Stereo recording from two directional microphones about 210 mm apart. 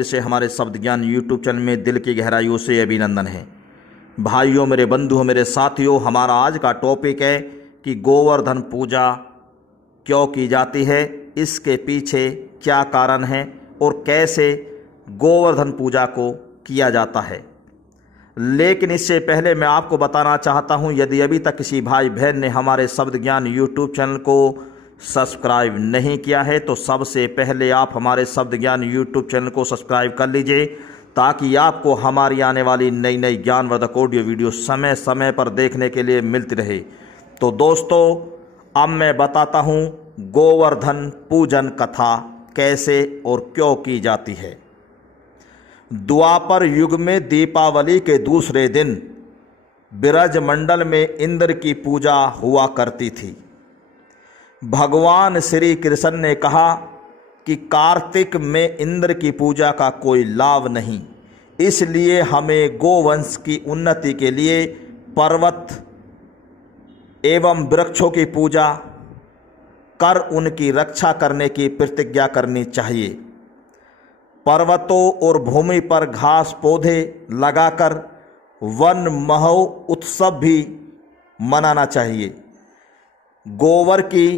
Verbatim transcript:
से हमारे शब्द ज्ञान यूट्यूब चैनल में दिल की गहराइयों से अभिनंदन है। भाइयों, मेरे बंधुओं, मेरे साथियों, हमारा आज का टॉपिक है कि गोवर्धन पूजा क्यों की जाती है, इसके पीछे क्या कारण है और कैसे गोवर्धन पूजा को किया जाता है। लेकिन इससे पहले मैं आपको बताना चाहता हूं, यदि अभी तक किसी भाई बहन ने हमारे शब्द ज्ञान यूट्यूब चैनल को सब्सक्राइब नहीं किया है तो सबसे पहले आप हमारे शब्द ज्ञान यूट्यूब चैनल को सब्सक्राइब कर लीजिए, ताकि आपको हमारी आने वाली नई नई ज्ञानवर्धक ऑडियो वीडियो समय समय पर देखने के लिए मिलती रहे। तो दोस्तों, अब मैं बताता हूं गोवर्धन पूजन कथा कैसे और क्यों की जाती है। द्वापर युग में दीपावली के दूसरे दिन ब्रजमंडल में इंद्र की पूजा हुआ करती थी। भगवान श्री कृष्ण ने कहा कि कार्तिक में इंद्र की पूजा का कोई लाभ नहीं, इसलिए हमें गोवंश की उन्नति के लिए पर्वत एवं वृक्षों की पूजा कर उनकी रक्षा करने की प्रतिज्ञा करनी चाहिए। पर्वतों और भूमि पर घास पौधे लगाकर वन महोत्सव भी मनाना चाहिए। गोबर की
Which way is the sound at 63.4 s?
20° left (ahead or behind).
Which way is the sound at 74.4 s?
25° left (ahead or behind).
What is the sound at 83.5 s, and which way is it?
A man's voice, 30° left (ahead or behind).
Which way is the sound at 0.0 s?
20° left (ahead or behind).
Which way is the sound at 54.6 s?
20° left (ahead or behind).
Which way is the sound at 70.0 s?
20° left (ahead or behind).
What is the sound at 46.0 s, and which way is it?
A man's voice, 25° left (ahead or behind).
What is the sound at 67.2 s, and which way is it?
A man's voice, 20° left (ahead or behind).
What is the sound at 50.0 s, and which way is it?
A man's voice, 25° left (ahead or behind).